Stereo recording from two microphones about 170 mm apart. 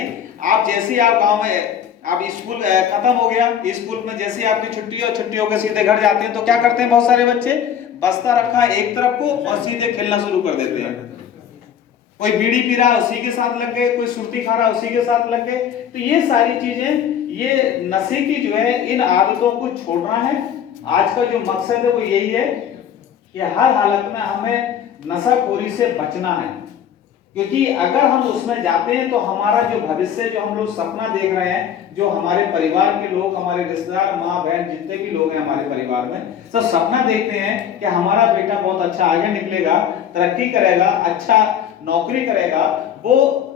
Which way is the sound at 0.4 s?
55° right (ahead or behind).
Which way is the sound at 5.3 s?
15° right (ahead or behind).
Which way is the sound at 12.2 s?
45° left (ahead or behind).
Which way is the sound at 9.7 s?
35° left (ahead or behind).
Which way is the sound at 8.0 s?
20° left (ahead or behind).